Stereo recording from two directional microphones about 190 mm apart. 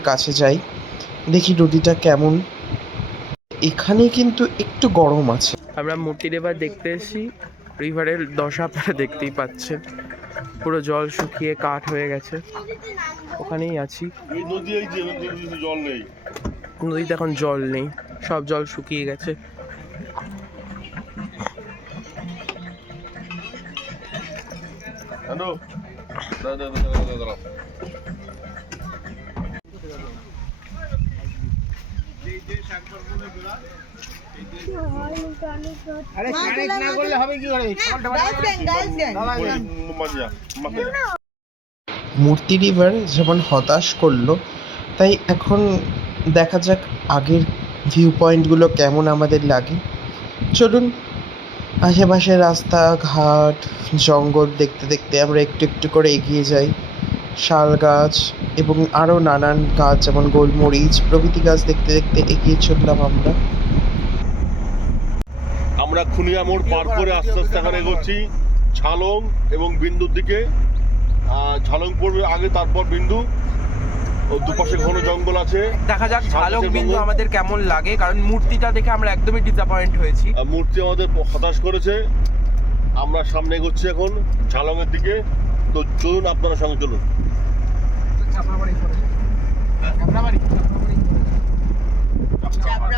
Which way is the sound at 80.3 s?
70° right (ahead or behind).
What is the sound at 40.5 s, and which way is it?
Speech, 40° right (ahead or behind).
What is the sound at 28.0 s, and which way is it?
Music, 40° left (ahead or behind).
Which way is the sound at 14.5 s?
45° right (ahead or behind).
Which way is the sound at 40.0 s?
25° right (ahead or behind).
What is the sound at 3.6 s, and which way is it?
Speech, 5° right (ahead or behind).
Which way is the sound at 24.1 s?
40° left (ahead or behind).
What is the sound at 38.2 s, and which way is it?
Speech, 55° right (ahead or behind).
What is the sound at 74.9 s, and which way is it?
Speech, 70° right (ahead or behind).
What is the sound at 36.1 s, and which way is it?
Speech, 55° right (ahead or behind).